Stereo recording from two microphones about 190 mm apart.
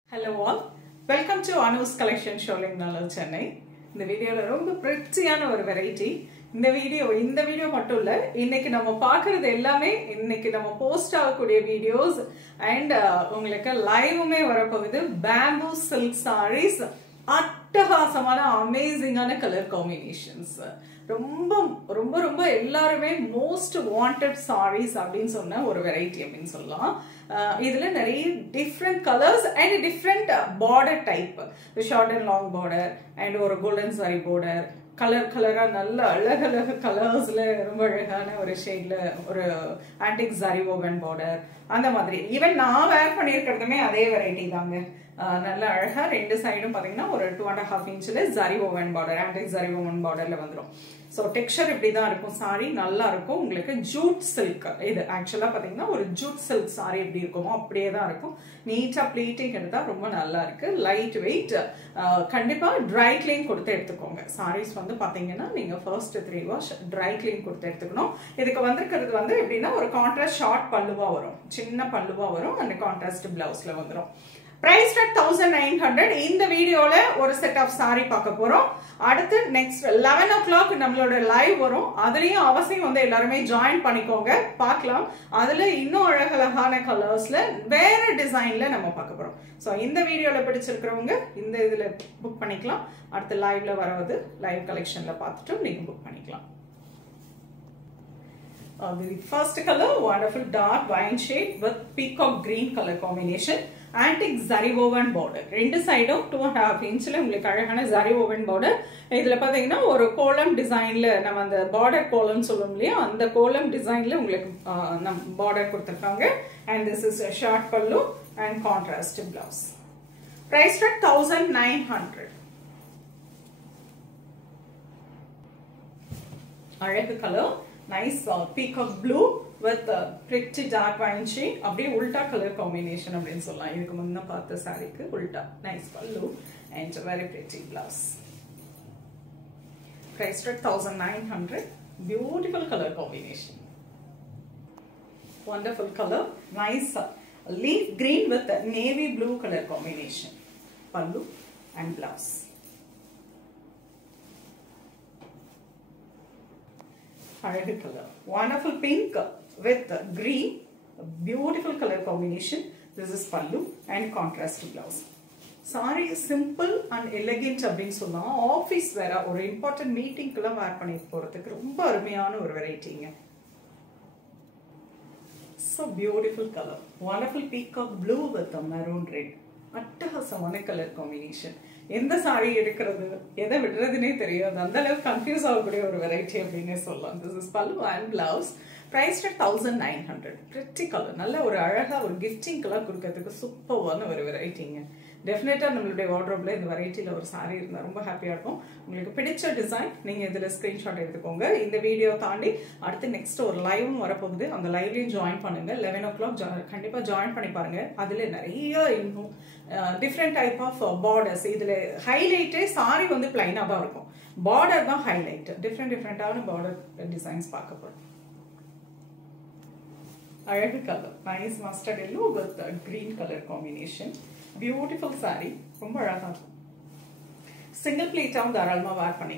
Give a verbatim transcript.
Hello all, welcome to Anu's Collection Showing Knowledge Chennai. இந்த வீடியோல ரொம்ப பிரிட்டியான ஒரு வெரைட்டி. இந்த வீடியோ இந்த வீடியோ மட்டும் இல்ல, இன்னைக்கு நம்ம பார்க்கிறது எல்லாமே இன்னைக்கு நம்ம போஸ்ட் ஆகக்கூடிய வீடியோஸ் அண்ட் உங்களுக்கு லைவுமே வரப்போகுது. பேம்பூ சில்க் சாரீஸ், அட்டகாசமான அமேசிங்கான கலர் காம்பினேஷன்ஸ். ரொம்ப ரொம்ப ரொம்ப எல்லாருமே மோஸ்ட் வாண்டட் சாரீஸ் அப்படின்னு சொன்ன ஒரு வெரைட்டி அப்படின்னு சொல்லலாம். இதுல நிறைய different colours and different border type, short and long border and ஒரு கோல்டன் சாரி பார்டர், கலர் கலரா நல்ல அழகழகு கலர்ஸ்ல ரொம்ப அழகான ஒரு ஷேட்ல ஒரு ஆன்டிக் சாரி ஓவன் பார்டர், அந்த மாதிரி. ஈவன் நான் வேர் பண்ணியிருக்கிறதுமே அதே வெரைட்டி தாங்க. நல்ல அழகா ரெண்டு சைடும் பாத்தீங்கன்னா ஒரு two and half இன்ச்ல zari oven border, antique zari oven பார்டர்ல வந்துடும். ஸோ டெக்ஸ்சர் இப்படிதான் இருக்கும். சாரி நல்லா இருக்கும். உங்களுக்கு ஜூட் சில்க், இது ஆக்சுவலா பாத்தீங்கன்னா ஒரு ஜூட் சில்க் சாரி எப்படி இருக்குமோ அப்படியே தான் இருக்கும். நீட்டா ப்ளீட்டிங் எடுத்தா ரொம்ப நல்லா இருக்கு. லைட் வெயிட், கண்டிப்பா ட்ரை கிளீன் கொடுத்து எடுத்துக்கோங்க. சாரீஸ் வந்து பாத்தீங்கன்னா நீங்க first three wash dry clean கொடுத்து எடுத்துக்கணும். இதுக்கு வந்திருக்கிறது வந்து எப்படின்னா ஒரு கான்ட்ராஸ்ட் ஷார்ட் பல்லுவா வரும், சின்ன பல்லுவா வரும், அந்த கான்ட்ராஸ்ட் பிளவுஸ்ல வந்துடும். Price at thousand nine hundred. இந்த வீடியோல ஒரு செட் ஆஃப் சாரி பார்க்க போறோம். அடுத்து நெக்ஸ்ட் லெவன் ஓ கிளாக் நம்மளோட லைவ் வரும். அதுலயும் அவசியம் வந்து எல்லாருமே ஜாயின் பண்ணிக்கோங்க, பார்க்கலாம். அதுல இன்னும் அழகழகான கலர்ஸ்ல வேற டிசைன்ல நம்ம பார்க்க போறோம். ஸோ இந்த வீடியோல பிடிச்சிருக்கிறவங்க இந்த இதுல புக் பண்ணிக்கலாம். அடுத்து லைவ்ல வரவது லைவ் கலெக்ஷன்ல பார்த்துட்டு நீங்க புக் பண்ணிக்கலாம். Uh, the first color, wonderful dark wine shade with peacock green color combination, antique zari woven border. ரெண்டு சைடும் டூ அண்ட் ஹாஃப் இன்ச்ல உங்களுக்கு அழகான zari woven border. இதுல பாத்தீங்கன்னா ஒரு கோலம் டிசைன்ல நம்ம அந்த பார்டர் கோலம் சொல்லுவோம் இல்லையா, அந்த கோலம் டிசைன்ல உங்களுக்கு நம்ம பார்டர் கொடுத்திருக்காங்க. And this is a short pallu and contrast blouse. Priced at one thousand nine hundred. அழகு colour, nice uh, peacock blue with uh, pretty dark wine shade. அப்படியே உல்டா கலர் காம்பினேஷன் அப்படின்னு சொல்லலாம். இதுக்கு முன்ன பார்த்த சாரிக்கு உல்டா. nice pallu and very pretty blouse. Priced at one thousand nine hundred. Beautiful color combination. Wonderful color, nice uh, leaf green with uh, navy blue color combination. Pallu and blouse. அழகு color, wonderful pink with green, beautiful color combination. This is pallu and contrast blouse. Saree simple and elegant அப்படின்னு சொல்லலாம். Office வேற ஒரு important மீட்டிங்க்குலாம் வேர் பண்ணி போறதுக்கு ரொம்ப அருமையான ஒரு வெரைட்டிங்க. So beautiful color, wonderful peacock blue with a maroon red. அட்டகாசமான கலர் காம்பினேஷன். எந்த சாரி எடுக்கிறது எதை விடுறதுனே தெரியாது, அந்த அளவுக்கு கன்ஃபியூஸ் ஆகக்கூடிய ஒரு வெரைட்டி அப்படின்னே சொல்லலாம். திஸ் இஸ் பல்லு and blouse. Priced at thousand nine hundred. Pretty colour, நல்ல ஒரு அழகா ஒரு கிஃப்டிங் கலர் கொடுக்கறதுக்கு சூப்பரான ஒரு வெரைட்டிங்க. டெஃபினட்டா நம்மளுடைய வார்ட்ரோப்ல இந்த வெரைட்டில ஒரு சாரி இருந்தா ரொம்ப ஹாப்பியா இருக்கும். உங்களுக்கு பிடிச்ச டிசைன் நீங்க இதுல ஸ்கிரீன்ஷாட் எடுத்துக்கோங்க. இந்த வீடியோ தாண்டி அடுத்து நெக்ஸ்ட் ஒரு லைவும் வரப்போகுது. அந்த லைவ்லயும் ஜாயின் பண்ணுங்க. லெவன் ஓ கிளாக் கண்டிப்பா ஜாயின் பண்ணி பாருங்க. அதுல நிறைய இன்னும் டிஃப்ரெண்ட் டைப் ஆஃப் பார்டர்ஸ். இதுல ஹைலைட்டே சாரி வந்து பிளைனா தான் இருக்கும், பார்டர் தான் ஹைலைட். டிஃப்ரெண்ட் டிஃப்ரெண்டான பார்டர் டிசைன்ஸ் பார்க்க போறோம். அழகு colour, nice mustard yellow with green colour combination. Beautiful sorry, ரொம்ப அழகா இருக்கும். சிங்கிள் பிளேட்டாவும் தாராளமா வேர் பண்ணி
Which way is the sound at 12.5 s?
20° left (ahead or behind).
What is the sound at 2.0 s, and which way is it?
A woman's voice, 15° left (ahead or behind).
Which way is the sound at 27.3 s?
20° left (ahead or behind).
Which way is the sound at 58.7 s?
15° left (ahead or behind).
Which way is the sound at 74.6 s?
15° left (ahead or behind).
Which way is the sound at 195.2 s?
15° left (ahead or behind).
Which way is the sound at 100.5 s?
15° left (ahead or behind).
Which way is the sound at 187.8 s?
15° left (ahead or behind).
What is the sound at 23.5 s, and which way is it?
A woman's voice, 20° left (ahead or behind).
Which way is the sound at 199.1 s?
15° left (ahead or behind).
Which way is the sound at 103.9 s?
15° left (ahead or behind).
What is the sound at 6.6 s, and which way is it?
A woman's voice, 20° left (ahead or behind).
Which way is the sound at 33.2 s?
15° left (ahead or behind).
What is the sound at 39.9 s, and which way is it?
A woman's voice, 15° left (ahead or behind).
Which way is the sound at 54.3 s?
15° left (ahead or behind).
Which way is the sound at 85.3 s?
20° left (ahead or behind).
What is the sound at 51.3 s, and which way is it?
A woman's voice, 15° left (ahead or behind).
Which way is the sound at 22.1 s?
20° left (ahead or behind).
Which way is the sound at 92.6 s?
20° left (ahead or behind).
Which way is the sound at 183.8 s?
15° left (ahead or behind).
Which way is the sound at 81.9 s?
20° left (ahead or behind).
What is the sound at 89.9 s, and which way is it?
A woman's voice, 20° left (ahead or behind).